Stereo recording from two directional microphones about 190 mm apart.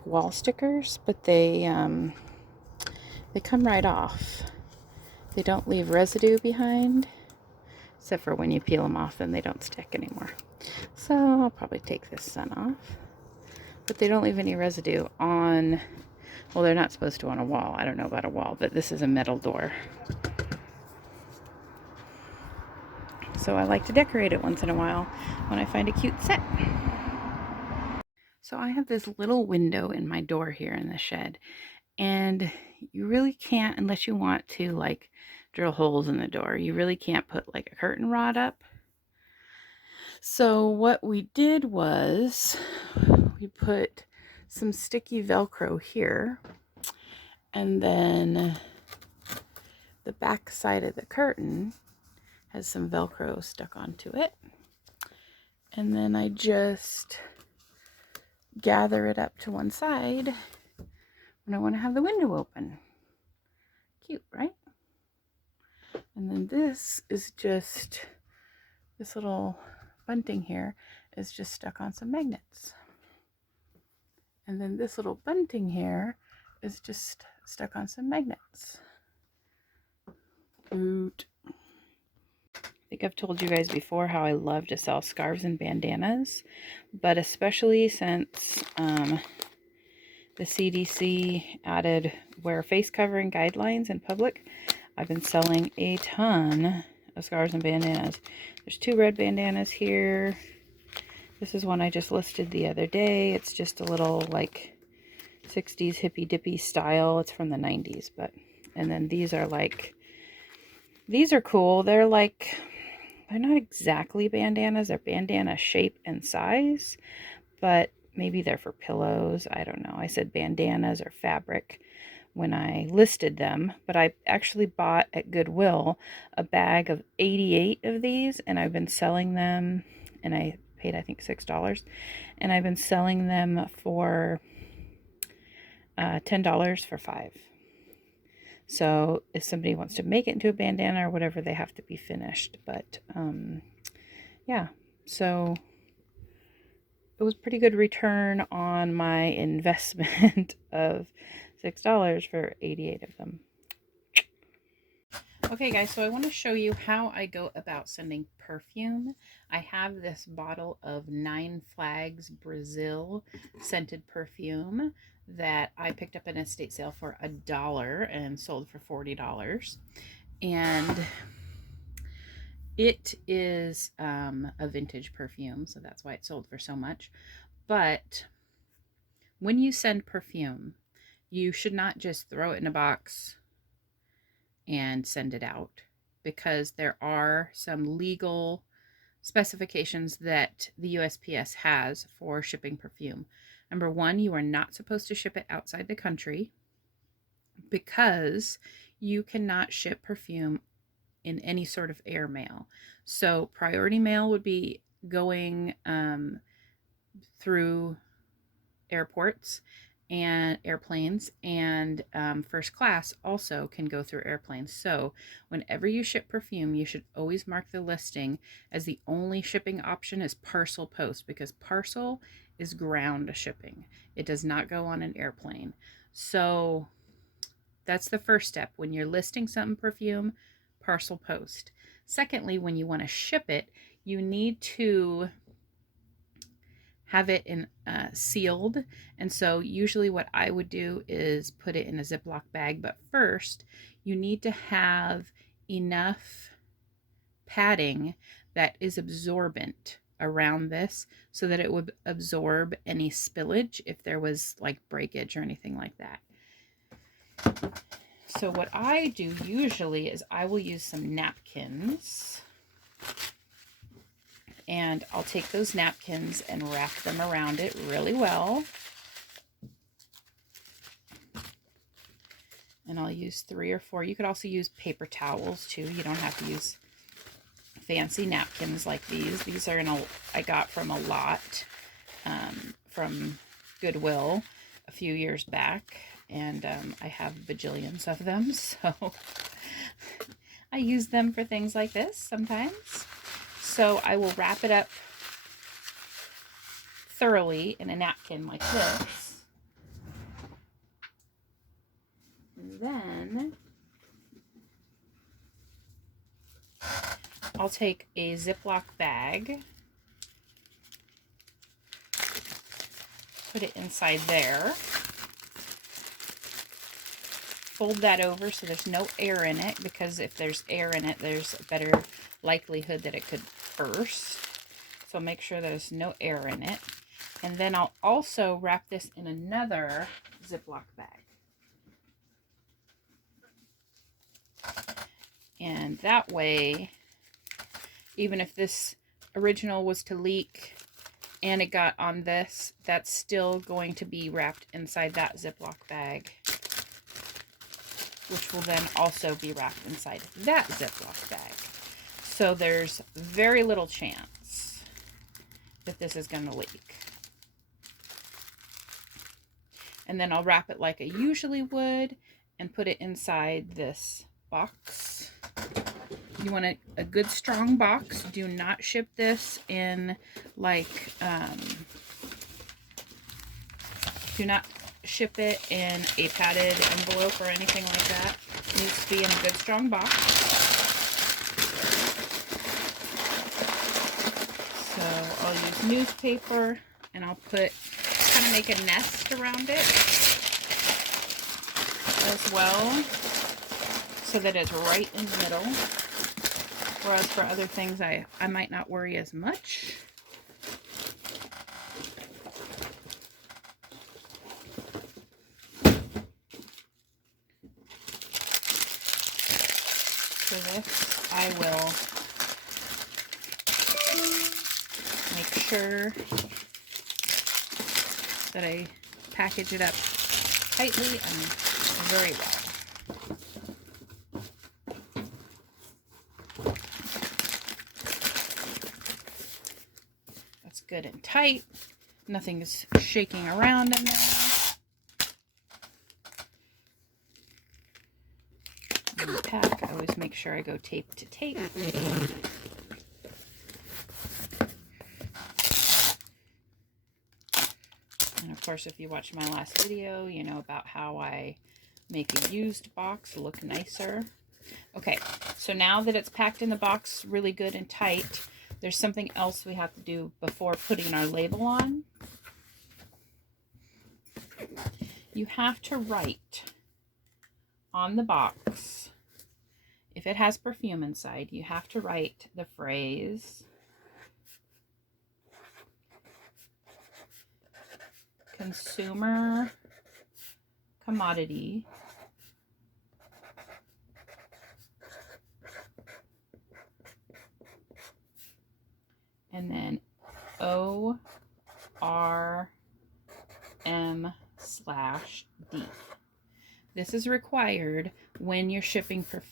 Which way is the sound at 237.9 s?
50° right (ahead or behind).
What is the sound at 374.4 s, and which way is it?
Speech, 45° right (ahead or behind).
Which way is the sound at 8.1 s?
10° right (ahead or behind).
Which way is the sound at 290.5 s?
50° right (ahead or behind).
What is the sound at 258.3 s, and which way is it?
Speech, 50° right (ahead or behind).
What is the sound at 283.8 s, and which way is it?
Speech, 45° right (ahead or behind).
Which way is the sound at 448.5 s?
45° right (ahead or behind).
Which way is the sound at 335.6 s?
45° right (ahead or behind).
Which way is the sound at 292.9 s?
Centre (ahead or behind).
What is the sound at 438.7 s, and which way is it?
Tearing, 5° right (ahead or behind).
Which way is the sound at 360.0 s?
45° right (ahead or behind).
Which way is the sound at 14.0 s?
15° right (ahead or behind).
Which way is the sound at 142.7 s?
15° right (ahead or behind).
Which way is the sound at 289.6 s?
45° right (ahead or behind).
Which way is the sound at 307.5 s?
45° right (ahead or behind).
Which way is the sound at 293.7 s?
45° right (ahead or behind).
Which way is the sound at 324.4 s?
Centre (ahead or behind).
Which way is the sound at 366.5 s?
60° right (ahead or behind).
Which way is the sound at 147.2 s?
15° right (ahead or behind).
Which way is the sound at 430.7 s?
45° right (ahead or behind).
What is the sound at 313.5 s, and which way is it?
Speech, 45° right (ahead or behind).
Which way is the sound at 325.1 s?
45° right (ahead or behind).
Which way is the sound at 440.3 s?
50° right (ahead or behind).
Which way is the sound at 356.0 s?
45° right (ahead or behind).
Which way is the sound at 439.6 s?
5° right (ahead or behind).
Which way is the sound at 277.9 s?
45° right (ahead or behind).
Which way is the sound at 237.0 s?
50° right (ahead or behind).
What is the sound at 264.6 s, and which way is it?
Speech, 45° right (ahead or behind).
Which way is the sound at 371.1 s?
60° right (ahead or behind).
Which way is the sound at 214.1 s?
55° right (ahead or behind).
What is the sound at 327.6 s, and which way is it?
Speech, 45° right (ahead or behind).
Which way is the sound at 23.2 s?
10° right (ahead or behind).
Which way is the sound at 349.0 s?
45° right (ahead or behind).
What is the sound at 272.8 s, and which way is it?
Speech, 45° right (ahead or behind).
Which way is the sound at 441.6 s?
5° right (ahead or behind).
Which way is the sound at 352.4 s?
45° right (ahead or behind).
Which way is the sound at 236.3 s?
45° right (ahead or behind).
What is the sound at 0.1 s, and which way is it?
Speech, 20° right (ahead or behind).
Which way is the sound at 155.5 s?
45° right (ahead or behind).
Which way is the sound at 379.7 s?
45° right (ahead or behind).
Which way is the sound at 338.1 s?
45° right (ahead or behind).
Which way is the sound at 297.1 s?
45° right (ahead or behind).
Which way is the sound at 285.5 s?
50° right (ahead or behind).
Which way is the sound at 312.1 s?
10° right (ahead or behind).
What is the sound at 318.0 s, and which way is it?
Speech, 45° right (ahead or behind).